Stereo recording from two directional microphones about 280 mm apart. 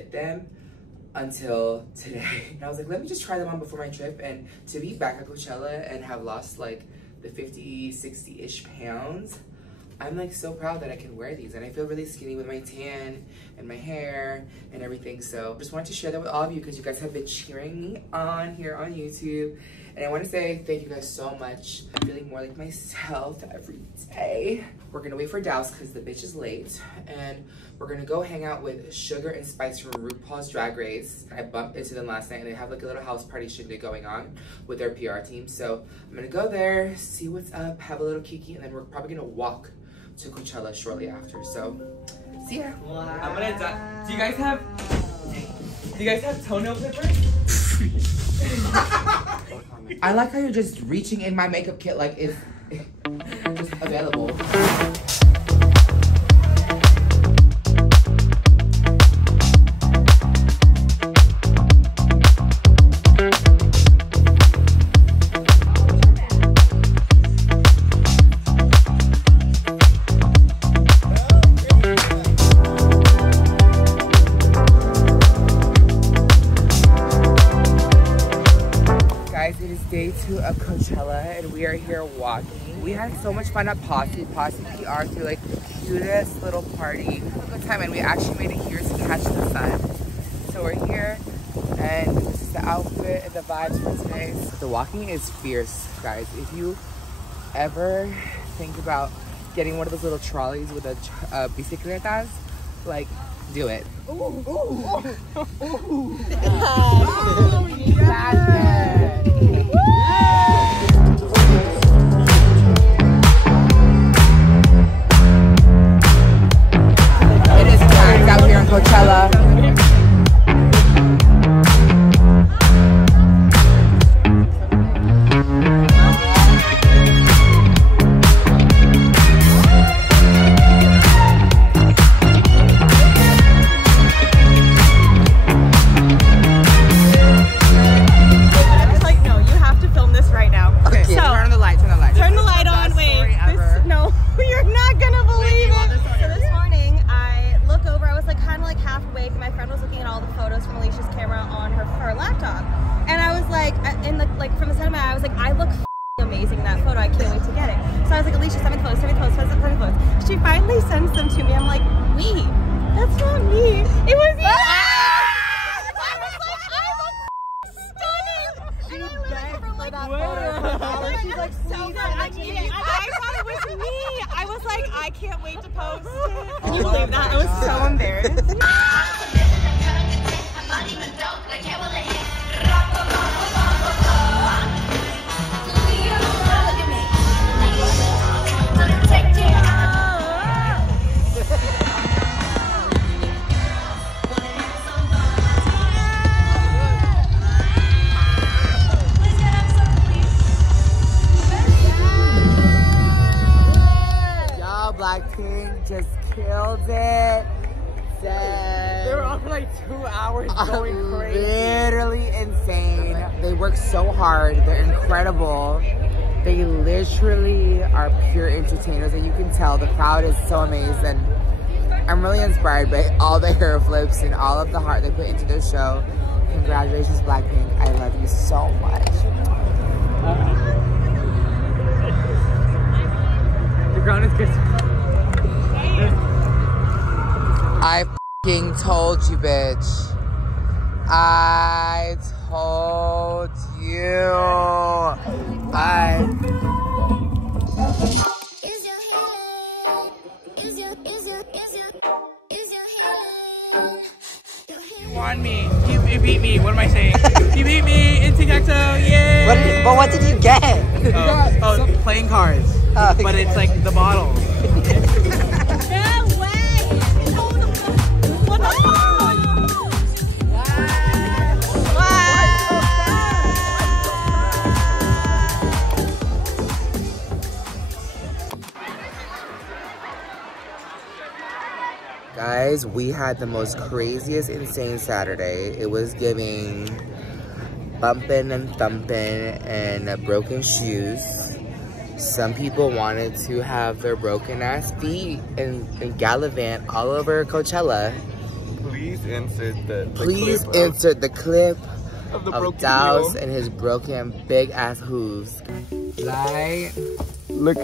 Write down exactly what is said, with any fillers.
them until today. And I was like, let me just try them on before my trip. And to be back at Coachella and have lost like the fifty, sixty-ish pounds, I'm like so proud that I can wear these. And I feel really skinny with my tan and my hair and everything. So just wanted to share that with all of you because you guys have been cheering me on here on YouTube. And I want to say thank you guys so much. I'm feeling more like myself every day. We're gonna wait for Douse because the bitch is late. And we're gonna go hang out with Sugar and Spice from RuPaul's Drag Race. I bumped into them last night and they have like a little house party shindig going on with their P R team. So I'm gonna go there, see what's up, have a little kiki, and then we're probably gonna walk to Coachella shortly after. So see ya. Wow. I'm gonna die. Do you guys have, do you guys have toenail clippers? I like how you're just reaching in my makeup kit like it's just available. Day two of Coachella and we are here walking. We had so much fun at Posse. Posse P R threw like the cutest little party. Good time, and we actually made it here to catch the sun. So we're here and this is the outfit and the vibes for today. The walking is fierce, guys. If you ever think about getting one of those little trolleys with a uh, bicicletas, like do it. Ooh, ooh, ooh, ooh. Oh, yes. It is packed out here in Coachella. stunning. She begged for like, that photo. She's like, so good. I need it. I thought it was me. I was like, I can't wait to post it. Can you believe that? I was so embarrassed. Blackpink just killed it. Then they were on for like two hours going uh, crazy. Literally insane. They work so hard. They're incredible. They literally are pure entertainers, and you can tell the crowd is so amazing. I'm really inspired by all the hair flips and all of the heart they put into their show. Congratulations, Blackpink. I love you so much. The ground is good. I f***ing told you, bitch. I told you. I. Is your hand? Is your, is your, is your, is your hand? You won me. You, you beat me. What am I saying? You beat me in tic-tac-toe. Yay! What did you, but what did you get? Oh, oh playing cards. Oh, but it's like the bottle. Guys, we had the most craziest, insane Saturday. It was giving bumping and thumping and broken shoes. Some people wanted to have their broken ass feet and, and gallivant all over Coachella. Please insert the, the Please clip insert of, the clip of, the of Daos and his broken big ass hooves. Like, look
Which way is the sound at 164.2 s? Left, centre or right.
Centre.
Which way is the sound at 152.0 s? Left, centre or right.
Centre.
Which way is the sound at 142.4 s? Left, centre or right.
Left.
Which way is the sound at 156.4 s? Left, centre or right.
Left.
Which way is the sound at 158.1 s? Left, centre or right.
Centre.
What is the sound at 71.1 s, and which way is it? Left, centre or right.
Music, centre.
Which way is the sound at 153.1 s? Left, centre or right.
Centre.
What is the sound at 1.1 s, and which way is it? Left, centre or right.
Speech, centre.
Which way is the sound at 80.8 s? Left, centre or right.
Centre.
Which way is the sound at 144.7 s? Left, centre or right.
Centre.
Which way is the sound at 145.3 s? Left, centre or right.
Centre.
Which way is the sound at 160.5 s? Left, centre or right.
Centre.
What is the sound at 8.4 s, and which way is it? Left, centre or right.
Speech, centre.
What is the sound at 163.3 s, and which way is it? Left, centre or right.
Music, centre.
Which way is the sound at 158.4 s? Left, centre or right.
Centre.